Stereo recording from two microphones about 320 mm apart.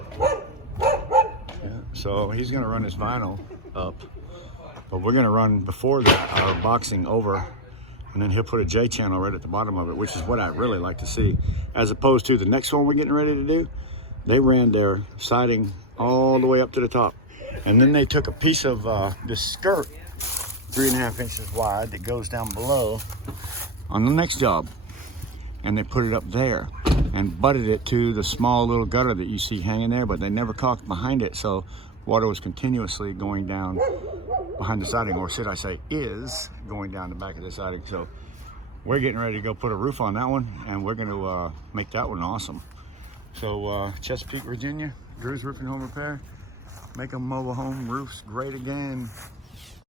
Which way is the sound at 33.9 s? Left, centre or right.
Centre.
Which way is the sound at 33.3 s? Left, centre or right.
Centre.